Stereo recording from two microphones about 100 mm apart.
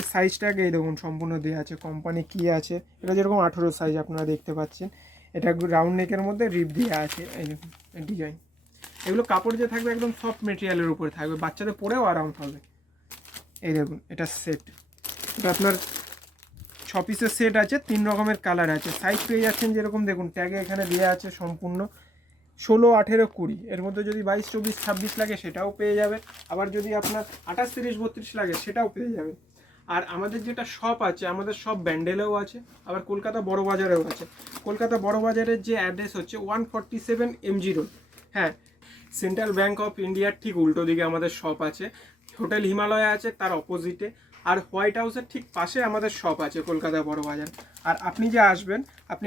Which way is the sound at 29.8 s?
5° right (ahead or behind).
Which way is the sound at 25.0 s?
20° left (ahead or behind).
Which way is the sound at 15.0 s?
20° left (ahead or behind).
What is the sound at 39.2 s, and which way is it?
Speech, 5° right (ahead or behind).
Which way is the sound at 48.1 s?
5° right (ahead or behind).